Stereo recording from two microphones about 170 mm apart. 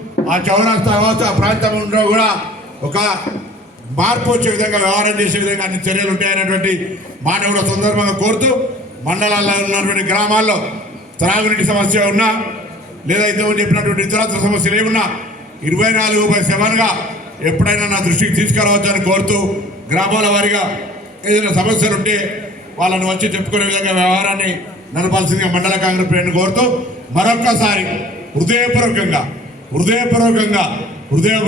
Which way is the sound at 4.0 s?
45° right (ahead or behind).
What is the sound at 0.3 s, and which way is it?
A man's voice, 45° right (ahead or behind).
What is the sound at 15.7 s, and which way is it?
A man's voice, 50° right (ahead or behind).